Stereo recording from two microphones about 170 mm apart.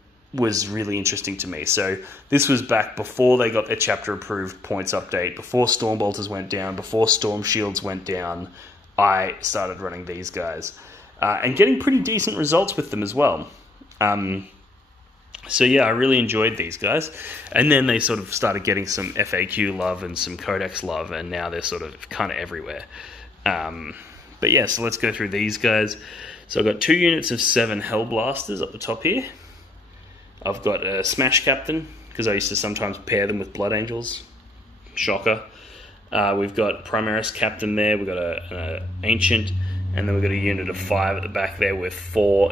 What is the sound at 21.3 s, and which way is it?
Speech, centre (ahead or behind).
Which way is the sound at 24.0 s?
20° right (ahead or behind).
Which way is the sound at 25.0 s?
5° right (ahead or behind).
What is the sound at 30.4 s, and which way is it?
Speech, 15° right (ahead or behind).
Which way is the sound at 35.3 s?
Centre (ahead or behind).